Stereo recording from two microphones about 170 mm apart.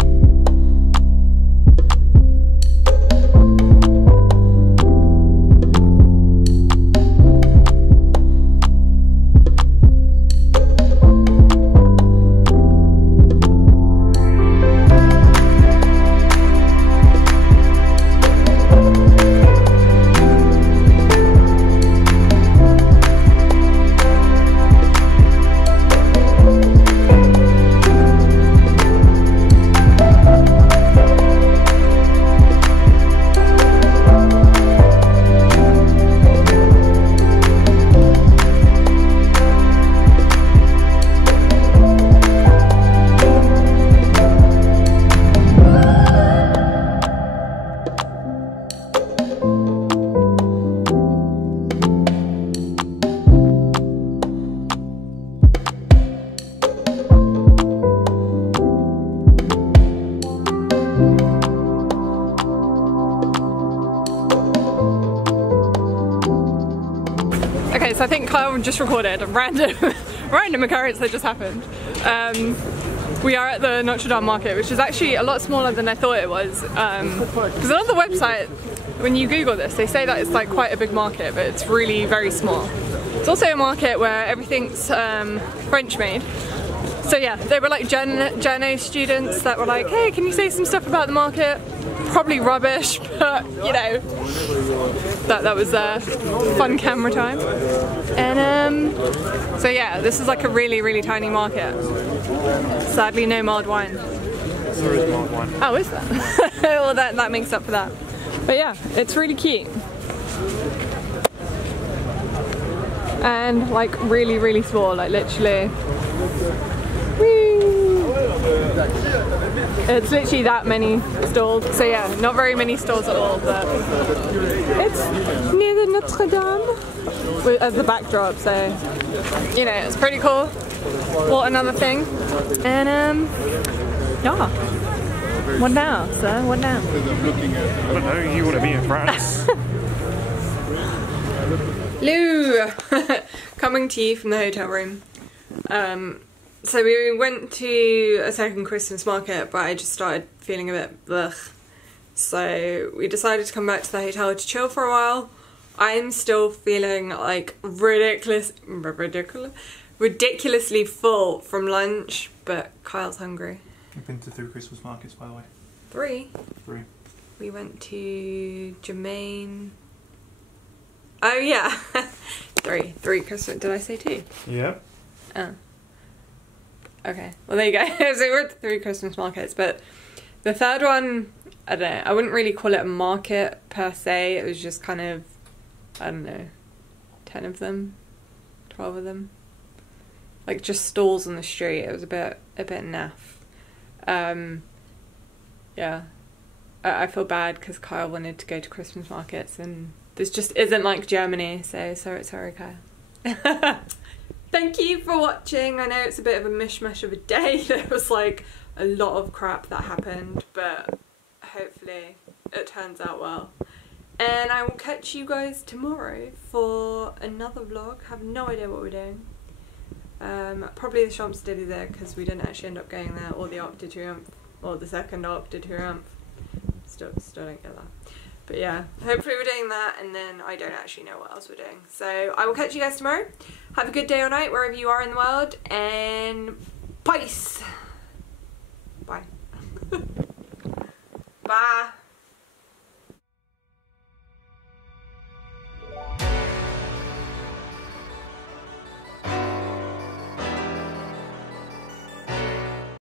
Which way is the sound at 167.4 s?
Centre (ahead or behind).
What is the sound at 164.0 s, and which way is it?
Speech, 10° left (ahead or behind).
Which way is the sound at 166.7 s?
15° left (ahead or behind).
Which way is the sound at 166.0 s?
5° right (ahead or behind).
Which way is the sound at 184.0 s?
5° right (ahead or behind).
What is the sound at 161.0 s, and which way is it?
Speech, centre (ahead or behind).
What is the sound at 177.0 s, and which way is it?
A woman's voice, 5° right (ahead or behind).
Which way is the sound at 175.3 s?
5° right (ahead or behind).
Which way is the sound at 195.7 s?
5° right (ahead or behind).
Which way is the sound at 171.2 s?
Centre (ahead or behind).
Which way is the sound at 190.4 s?
5° right (ahead or behind).